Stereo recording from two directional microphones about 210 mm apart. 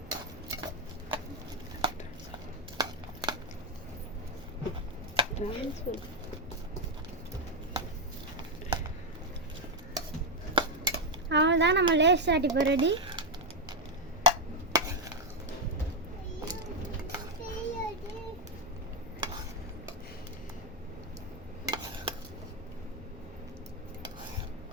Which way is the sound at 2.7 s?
20° right (ahead or behind).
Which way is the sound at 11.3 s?
55° right (ahead or behind).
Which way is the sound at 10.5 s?
20° right (ahead or behind).